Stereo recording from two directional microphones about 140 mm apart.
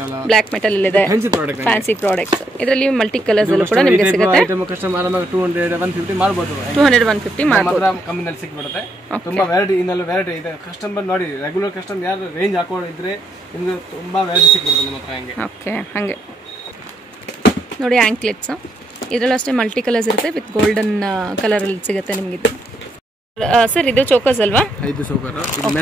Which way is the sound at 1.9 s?
15° left (ahead or behind).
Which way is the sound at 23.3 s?
5° left (ahead or behind).